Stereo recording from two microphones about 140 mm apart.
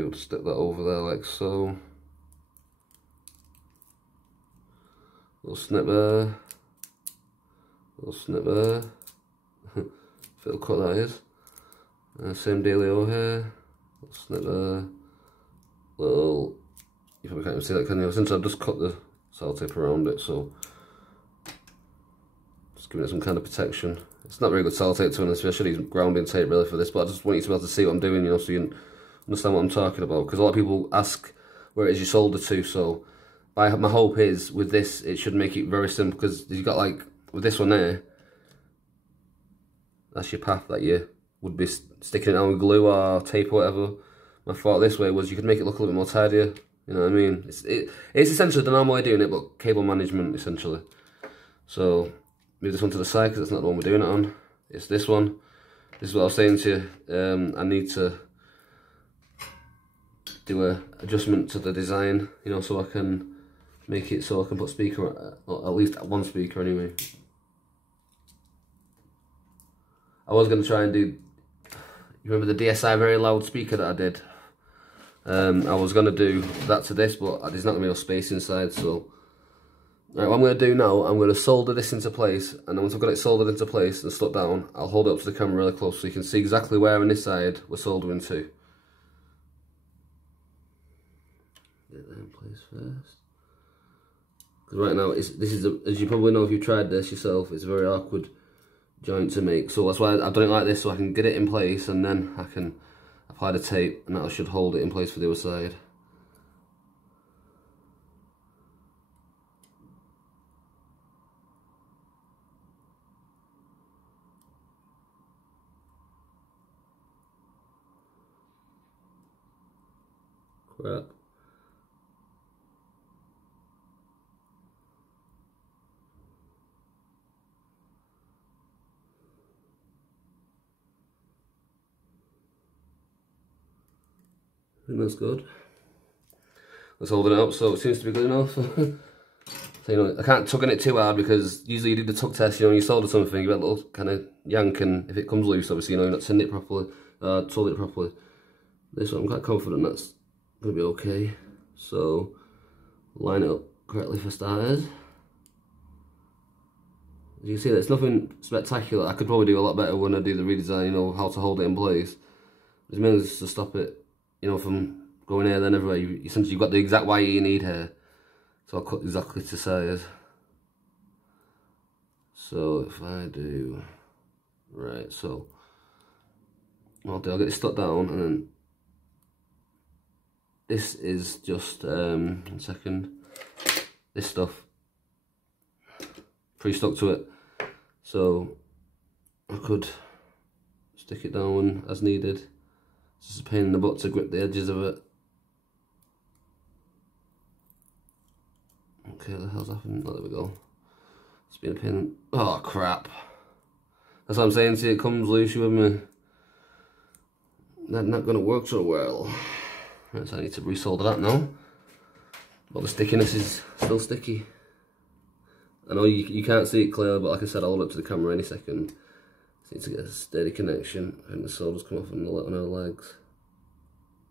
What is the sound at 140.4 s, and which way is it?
Speech, 5° right (ahead or behind).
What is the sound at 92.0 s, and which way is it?
Speech, 15° right (ahead or behind).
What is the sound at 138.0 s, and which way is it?
Speech, 30° left (ahead or behind).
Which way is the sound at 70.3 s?
15° left (ahead or behind).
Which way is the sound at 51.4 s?
5° right (ahead or behind).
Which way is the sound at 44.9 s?
15° right (ahead or behind).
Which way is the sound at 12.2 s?
15° right (ahead or behind).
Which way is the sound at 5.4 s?
20° right (ahead or behind).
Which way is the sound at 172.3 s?
15° right (ahead or behind).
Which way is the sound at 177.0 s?
15° right (ahead or behind).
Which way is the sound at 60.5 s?
10° left (ahead or behind).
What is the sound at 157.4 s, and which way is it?
Speech, 15° right (ahead or behind).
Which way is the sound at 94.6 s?
20° right (ahead or behind).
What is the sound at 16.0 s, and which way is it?
Speech, 15° right (ahead or behind).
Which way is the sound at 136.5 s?
Centre (ahead or behind).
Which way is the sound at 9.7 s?
15° right (ahead or behind).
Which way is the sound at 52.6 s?
15° right (ahead or behind).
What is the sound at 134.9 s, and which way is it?
Speech, 20° right (ahead or behind).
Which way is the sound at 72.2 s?
5° left (ahead or behind).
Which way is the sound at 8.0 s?
15° right (ahead or behind).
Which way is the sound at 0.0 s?
5° right (ahead or behind).